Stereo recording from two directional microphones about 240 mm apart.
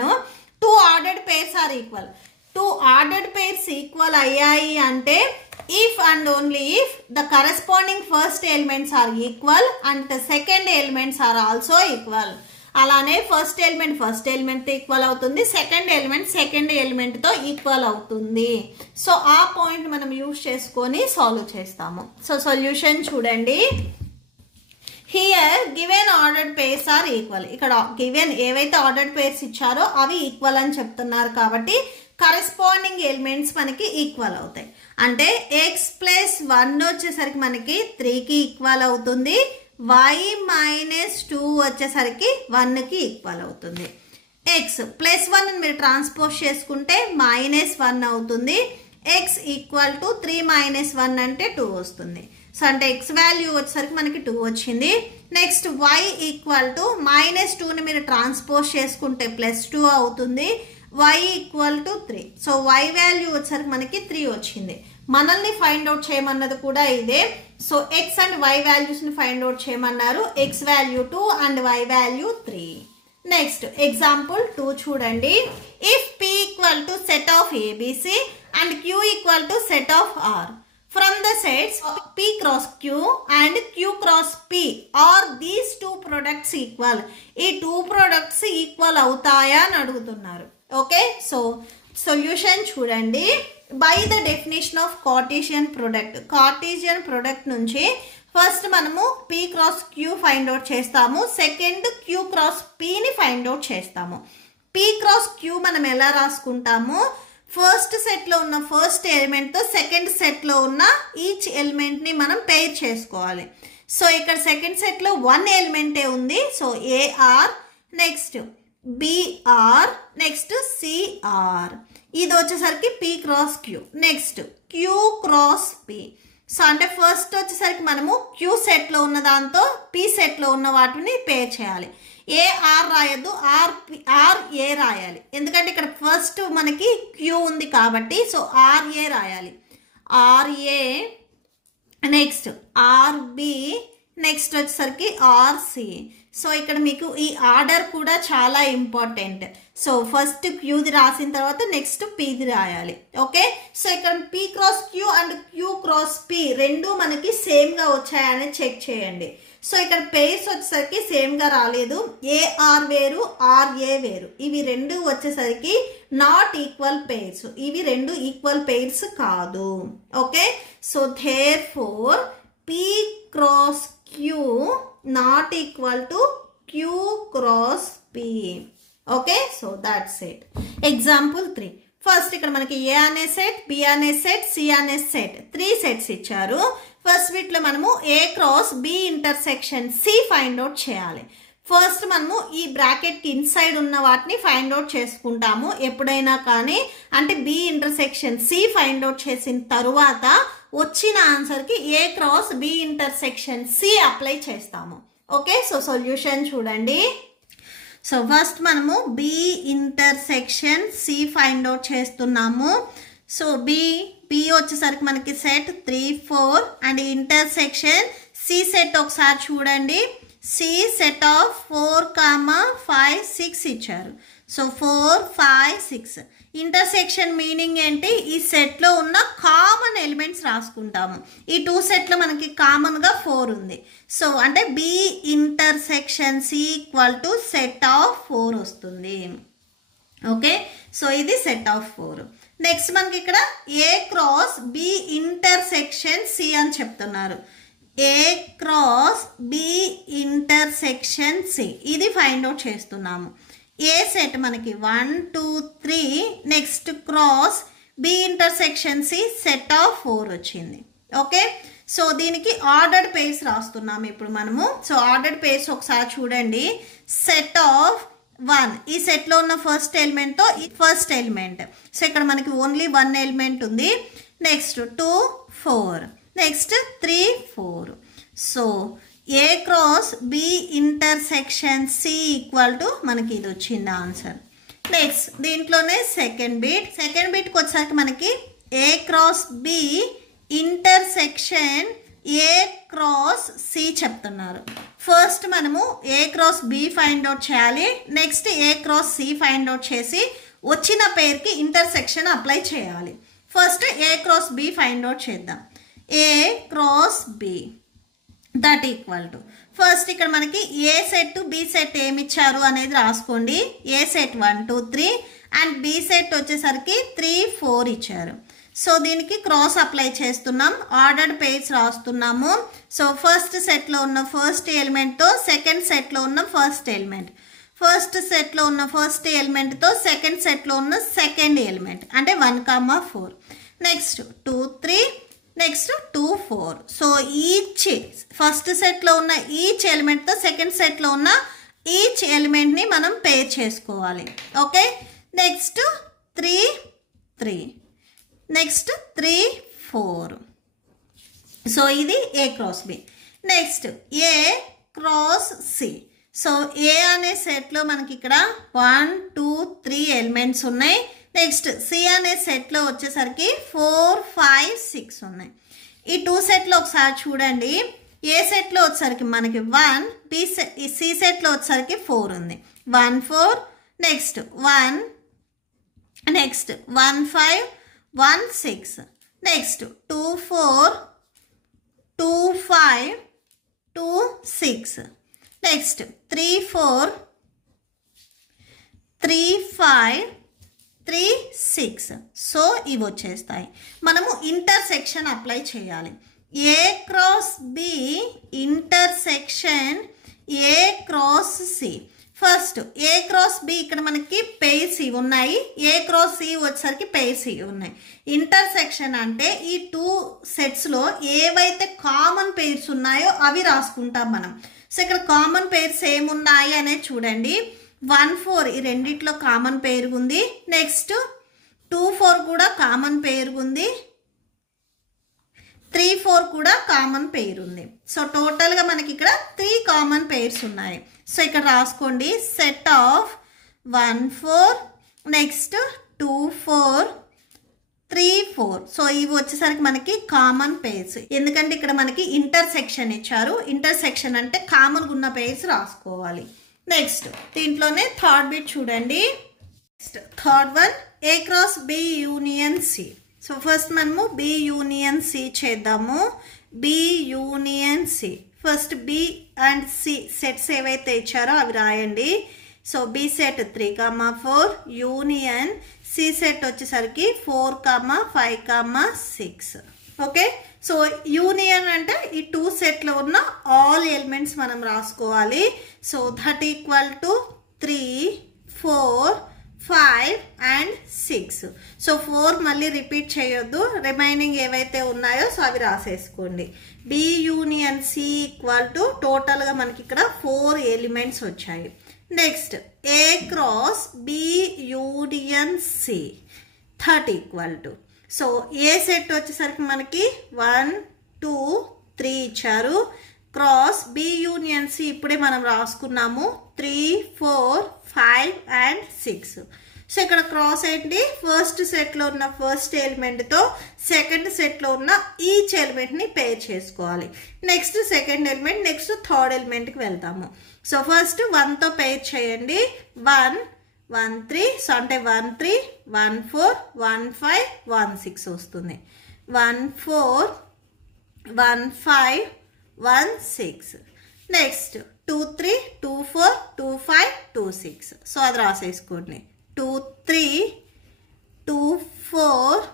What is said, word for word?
Two ordered pairs are equal. Two ordered pairs equal అయ్యాయి అంటే if and only if the corresponding first elements are equal and the second elements are also equal. అలానే first element first element తో equal అవుతుంది, second element second element తో equal అవుతుంది. So ఆ point మనం use చేసుకొని సాల్వ్ చేస్తాము. So solution చూడండి. Here given ordered pairs are equal. ఇక్కడ గివెన్ ఏవైతే ఆర్డర్డ్ పేర్స్ ఇచ్చారో అవి ఈక్వల్ అని చెప్తున్నారు కాబట్టి కరెస్పాండింగ్ ఎలిమెంట్స్ మనకి ఈక్వల్ అవుతాయి. అంటే ఎక్స్ ప్లస్ వన్ వచ్చేసరికి మనకి త్రీకి ఈక్వల్ అవుతుంది, వై మైనస్ టూ వచ్చేసరికి వన్కి ఈక్వల్ అవుతుంది. ఎక్స్ ప్లస్ వన్ మీరు ట్రాన్స్పోజ్ చేసుకుంటే మైనస్ వన్ అవుతుంది. X equal to three minus one అంటే టూ వస్తుంది. సో అంటే ఎక్స్ వాల్యూ వచ్చేసరికి మనకి టూ వచ్చింది. Next y equal to minus టూని మీరు ట్రాన్స్పోజ్ చేసుకుంటే ప్లస్ టూ అవుతుంది. Y equal to three. So y value వచ్చేసరికి మనకి త్రీ వచ్చింది. మనల్ని ఫైండ్ అవుట్ చేయమన్నది కూడా ఇదే. సో ఎక్స్ అండ్ వై వాల్యూస్ని ఫైండ్ అవుట్ చేయమన్నారు. X value two and y value three. Next example two చూడండి. If P equal to set of ABC and Q equal to set of are. From the sets P cross Q and Q cross P are these two products equal. ఈ two products equal అవుతాయా అని అడుగుతున్నారు. Okay, so solution చూడండి. By the definition of Cartesian product. Cartesian product నుంచి first మనము P cross Q find out చేస్తాము, second Q cross Pని find out చేస్తాము. P cross Q మనం ఎలా రాసుకుంటాము? ఫస్ట్ సెట్లో ఉన్న ఫస్ట్ ఎలిమెంట్తో సెకండ్ సెట్లో ఉన్న ఈచ్ ఎలిమెంట్ని మనం పెయిర్ చేసుకోవాలి. సో ఇక్కడ సెకండ్ సెట్లో వన్ ఎలిమెంటే ఉంది. So AR, next BR, next CR. ఇది వచ్చేసరికి P cross queue. Next Q cross P. So అంటే ఫస్ట్ వచ్చేసరికి మనము క్యూ సెట్లో ఉన్న దాంతో పి సెట్లో ఉన్న వాటిని పేర్ చేయాలి. ఏ ఆర్ రాయద్దు, ఆర్ ఆర్ ఏ రాయాలి. ఎందుకంటే ఇక్కడ ఫస్ట్ మనకి క్యూ ఉంది కాబట్టి సో ఆర్ ఏ రాయాలి. ఆర్ఏ, నెక్స్ట్ ఆర్బి, నెక్స్ట్ వచ్చేసరికి ఆర్సి. సో ఇక్కడ మీకు ఈ ఆర్డర్ కూడా చాలా ఇంపార్టెంట్. సో ఫస్ట్ క్యూది రాసిన తర్వాత నెక్స్ట్ పీది రాయాలి. ఓకే, సో ఇక్కడ P cross Q and queue cross P రెండు మనకి సేమ్గా వచ్చాయని చెక్ చేయండి. సో ఇక్కడ పేర్స్ వచ్చేసరికి సేమ్గా రాలేదు. ఏఆర్ వేరు, ఆర్ఏ వేరు. ఇవి రెండు వచ్చేసరికి నాట్ ఈక్వల్ పేర్స్. ఇవి రెండు ఈక్వల్ పేర్స్ కాదు. Okay, so there four P cross Q naught equal to queue cross P. Okay, so that's it. Example three. First ఇక్కడ మనకి ఏ అనే సెట్, బి అనే సెట్, సి అనే సెట్, త్రీ సెట్స్ ఇచ్చారు. First వీటిలో మనము ఏ cross B intersection see find out చేయాలి. First మనము ఈ బ్రాకెట్కి ఇన్సైడ్ ఉన్న వాటిని ఫైండ్ అవుట్ చేసుకుంటాము ఎప్పుడైనా కానీ. అంటే B intersection see find out చేసిన తరువాత వచ్చిన ఆన్సర్కి ఏ cross B intersection C apply చేస్తాము. ఓకే, సో సొల్యూషన్ చూడండి. సో ఫస్ట్ మనము B intersection see find out చేస్తున్నాము. సో బి బి వచ్చేసరికి మనకి set three four and intersection C set ఒకసారి చూడండి. C set of four comma five six ఇచ్చారు. So four five six. Intersection meaning ఏంటి? ఈ సెట్లో ఉన్న కామన్ ఎలిమెంట్స్ రాసుకుంటాము. ఈ టూ సెట్లో మనకి కామన్గా ఫోర్ ఉంది. సో అంటే B intersection C equal to set of four వస్తుంది. ఓకే, సో ఇది సెట్ ఆఫ్ ఫోర్. నెక్స్ట్ మనకి ఇక్కడ ఏ క్రాస్ బి ఇంటర్సెక్షన్ సి అని చెప్తున్నారు. ఏ క్రాస్ బి ఇంటర్సెక్షన్ సి ఇది ఫైండ్ అవుట్ చేస్తున్నాము. ఏ సెట్ మనకి one two three, next cross B intersection C set of four వచ్చింది. ఓకే, సో దీనికి ఆర్డర్డ్ పేర్స్ రాస్తున్నాము ఇప్పుడు మనము. సో ఆర్డర్డ్ పేర్స్ ఒకసారి చూడండి. సెట్ ఆఫ్ వన్, ఈ సెట్లో ఉన్న ఫస్ట్ ఎలిమెంట్తో ఫస్ట్ ఎలిమెంట్, సో ఇక్కడ మనకి ఓన్లీ వన్ ఎలిమెంట్ ఉంది. Next two four, next three four. So A cross B intersection C equal to మనకి ఇది వచ్చింది ఆన్సర్. నెక్స్ట్ దీంట్లోనే సెకండ్ బిట్, సెకండ్ బిట్కి వచ్చాక మనకి ఏ క్రాస్ బి ఇంటర్సెక్షన్ ఏ క్రాస్ సి చెప్తున్నారు. ఫస్ట్ మనము ఏ క్రాస్ బి ఫైండ్ అవుట్ చేయాలి. నెక్స్ట్ ఏ క్రాస్ సి ఫైండ్ అవుట్ చేసి వచ్చిన పేరుకి ఇంటర్సెక్షన్ అప్లై చేయాలి. ఫస్ట్ ఏ క్రాస్ బి ఫైండ్ అవుట్ చేద్దాం. ఏ cross B that equal to, first ఇక్కడ మనకి ఏ సెట్ బి సెట్ ఏమి ఇచ్చారు అనేది రాసుకోండి. ఏ set one two three and B set వచ్చేసరికి త్రీ ఫోర్ ఇచ్చారు. సో దీనికి క్రాస్ అప్లై చేస్తున్నాం, ఆర్డర్డ్ పేర్స్ రాస్తున్నాము. సో ఫస్ట్ సెట్లో ఉన్న ఫస్ట్ ఎలిమెంట్తో సెకండ్ సెట్లో ఉన్న ఫస్ట్ ఎలిమెంట్, ఫస్ట్ సెట్లో ఉన్న ఫస్ట్ ఎలిమెంట్తో సెకండ్ సెట్లో ఉన్న సెకండ్ ఎలిమెంట్ అంటే one comma four. Next two three, next two four. So each first సెట్లో ఉన్న ఈచ్ ఎలిమెంట్తో సెకండ్ సెట్లో ఉన్న ఈచ్ ఎలిమెంట్ని మనం పేర్ చేసుకోవాలి. Okay, next three three, next three four. So ఇది ఏ క్రాస్ బి. నెక్స్ట్ ఏ క్రాస్ సి. సో ఏ అనే సెట్లో మనకి ఇక్కడ వన్ టూ త్రీ ఎలిమెంట్స్ ఉన్నాయి. నెక్స్ట్ సి అనే సెట్లో వచ్చేసరికి ఫోర్ ఫైవ్ సిక్స్ ఉన్నాయి. ఈ టూ సెట్లో ఒకసారి చూడండి. ఏ సెట్లో వచ్చేసరికి మనకి వన్, బి సెట్ సి సెట్లో వచ్చేసరికి ఫోర్ ఉంది. One four, next one, next one five, one six, next two four, two five, two six, next three four, three five, three six. So ఇవి వచ్చేస్తాయి. మనము ఇంటర్సెక్షన్ అప్లై చేయాలి. ఏ cross B intersection ఏ cross C. First ఏ cross B ఇక్కడ మనకి pairs ఇవి ఉన్నాయి, ఏ cross C వచ్చేసరికి pairs ఇవి ఉన్నాయి. ఇంటర్సెక్షన్ అంటే ఈ టూ సెట్స్లో ఏవైతే కామన్ పెయిర్స్ ఉన్నాయో అవి రాసుకుంటాం మనం. సో ఇక్కడ కామన్ పెయిర్స్ ఏమున్నాయి అనేది చూడండి. వన్ ఫోర్ ఈ రెండిట్లో కామన్ పేరు ఉంది. నెక్స్ట్ టూ ఫోర్ కూడా కామన్ పేరు ఉంది. త్రీ ఫోర్ కూడా కామన్ పేరు ఉంది. సో టోటల్గా మనకి ఇక్కడ త్రీ కామన్ పేర్స్ ఉన్నాయి. సో ఇక్కడ రాసుకోండి. Set of one four, next two four, three four. So ఇవి వచ్చేసరికి మనకి కామన్ పేర్స్. ఎందుకంటే ఇక్కడ మనకి ఇంటర్సెక్షన్ ఇచ్చారు. ఇంటర్సెక్షన్ అంటే కామన్గా ఉన్న పేర్స్ రాసుకోవాలి. నెక్స్ట్ దీంట్లోనే థర్డ్ బిట్ చూడండి. నెక్స్ట్ థర్డ్ వన్ ఏ cross B union C. So first మనము బి యూనియన్ సి చేద్దాము. B union C. First B and C sets ఏవైతే ఇచ్చారో అవి రాయండి. So B set three comma four union C set వచ్చేసరికి four comma five comma six. Okay, so union అంటే ఈ two సెట్లో ఉన్న ఆల్ ఎలిమెంట్స్ మనం రాసుకోవాలి. So that equal to three four five and six. So four మళ్ళీ repeat చేయొద్దు, remaining ఏవైతే ఉన్నాయో సో అవి రాసేసుకోండి. B union C equal to టోటల్గా మనకి ఇక్కడ ఫోర్ ఎలిమెంట్స్ వచ్చాయి. Next A cross B union C third equal to. So A set వచ్చేసరికి మనకి వన్ టూ త్రీ ఇచ్చారు. క్రాస్ బి యూనియన్ సి ఇప్పుడే మనం రాసుకున్నాము. Three four five and six. So ఇక్కడ క్రాస్ ఏంటి, ఫస్ట్ సెట్లో ఉన్న ఫస్ట్ ఎలిమెంట్తో సెకండ్ సెట్లో ఉన్న ఈచ్ ఎలిమెంట్ని పేర్ చేసుకోవాలి. Next second element, next third ఎలిమెంట్కి వెళ్తాము. సో ఫస్ట్ వన్తో పేర్ చేయండి. వన్ వన్ త్రీ, సో అంటే one three one four one five one six వస్తుంది. One four one five one six. Next two three two four two five two six. So అది రాసేసుకోండి. Two three two four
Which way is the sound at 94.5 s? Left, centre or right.
Left.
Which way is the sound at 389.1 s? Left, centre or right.
Left.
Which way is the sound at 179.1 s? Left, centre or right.
Centre.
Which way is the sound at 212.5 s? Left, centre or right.
Left.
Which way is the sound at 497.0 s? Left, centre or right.
Left.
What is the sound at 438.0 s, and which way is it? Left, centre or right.
A woman's voice, left.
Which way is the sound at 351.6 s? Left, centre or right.
Left.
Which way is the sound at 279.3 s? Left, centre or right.
Left.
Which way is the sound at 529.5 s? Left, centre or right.
Left.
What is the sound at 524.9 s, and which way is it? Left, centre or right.
Speech, left.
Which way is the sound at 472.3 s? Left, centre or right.
Left.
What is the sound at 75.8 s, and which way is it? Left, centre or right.
A woman's voice, left.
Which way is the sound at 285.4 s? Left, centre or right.
Left.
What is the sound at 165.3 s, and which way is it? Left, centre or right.
A woman's voice, left.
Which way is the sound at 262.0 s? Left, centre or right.
Left.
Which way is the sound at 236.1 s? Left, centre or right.
Left.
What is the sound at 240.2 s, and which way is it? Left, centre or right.
A child's voice, left.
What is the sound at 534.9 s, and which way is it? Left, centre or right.
Speech, left.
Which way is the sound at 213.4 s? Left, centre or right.
Left.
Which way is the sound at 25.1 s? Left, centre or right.
Left.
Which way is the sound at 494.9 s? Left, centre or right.
Left.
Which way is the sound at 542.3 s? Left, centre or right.
Left.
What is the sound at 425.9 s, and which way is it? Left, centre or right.
A woman's voice, left.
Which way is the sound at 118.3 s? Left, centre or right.
Left.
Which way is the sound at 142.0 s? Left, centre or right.
Left.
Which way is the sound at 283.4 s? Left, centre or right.
Left.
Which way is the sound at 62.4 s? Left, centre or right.
Left.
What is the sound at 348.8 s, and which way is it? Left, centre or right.
Speech, left.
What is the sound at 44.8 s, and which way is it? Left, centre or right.
A woman's voice, left.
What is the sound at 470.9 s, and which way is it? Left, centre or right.
A woman's voice, left.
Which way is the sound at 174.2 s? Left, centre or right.
Left.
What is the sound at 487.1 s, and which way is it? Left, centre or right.
A woman's voice, left.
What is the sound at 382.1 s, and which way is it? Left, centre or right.
A woman's voice, left.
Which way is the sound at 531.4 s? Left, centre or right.
Left.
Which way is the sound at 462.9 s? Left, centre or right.
Left.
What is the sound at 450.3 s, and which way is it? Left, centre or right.
A woman's voice, left.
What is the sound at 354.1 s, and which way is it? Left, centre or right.
A woman's voice, left.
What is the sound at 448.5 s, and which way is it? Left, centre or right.
A woman's voice, left.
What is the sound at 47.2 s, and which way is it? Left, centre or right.
A woman's voice, left.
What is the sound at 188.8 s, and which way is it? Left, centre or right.
A woman's voice, left.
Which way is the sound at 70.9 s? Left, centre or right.
Left.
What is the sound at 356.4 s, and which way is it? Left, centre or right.
A woman's voice, left.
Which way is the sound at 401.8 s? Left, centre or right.
Left.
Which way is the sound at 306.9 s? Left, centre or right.
Left.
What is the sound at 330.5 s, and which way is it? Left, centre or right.
A woman's voice, left.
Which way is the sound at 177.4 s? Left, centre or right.
Left.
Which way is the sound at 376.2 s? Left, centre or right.
Left.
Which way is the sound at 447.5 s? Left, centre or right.
Left.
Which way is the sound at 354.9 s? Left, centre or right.
Left.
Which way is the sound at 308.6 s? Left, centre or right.
Left.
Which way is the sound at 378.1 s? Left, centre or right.
Left.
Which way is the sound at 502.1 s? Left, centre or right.
Left.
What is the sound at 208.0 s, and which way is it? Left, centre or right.
A woman's voice, left.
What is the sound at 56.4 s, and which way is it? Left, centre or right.
A woman's voice, left.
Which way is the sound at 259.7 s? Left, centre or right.
Left.